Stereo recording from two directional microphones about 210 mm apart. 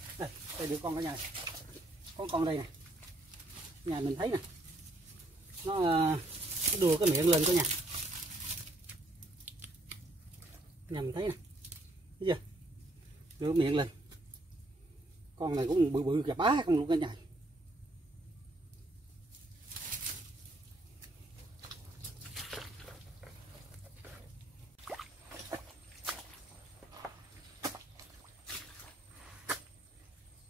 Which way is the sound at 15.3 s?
20° right (ahead or behind).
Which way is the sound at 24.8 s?
Centre (ahead or behind).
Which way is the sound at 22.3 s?
Centre (ahead or behind).